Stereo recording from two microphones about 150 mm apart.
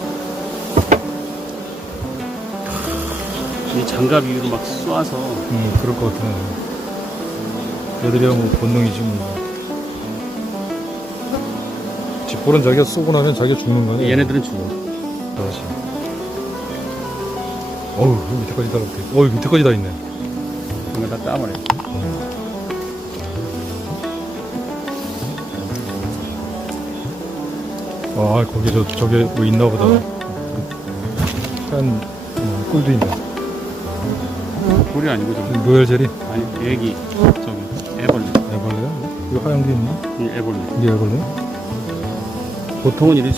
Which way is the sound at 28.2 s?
5° right (ahead or behind).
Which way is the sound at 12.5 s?
15° left (ahead or behind).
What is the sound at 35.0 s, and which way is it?
Bee, centre (ahead or behind).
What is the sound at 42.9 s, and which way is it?
Speech, 20° right (ahead or behind).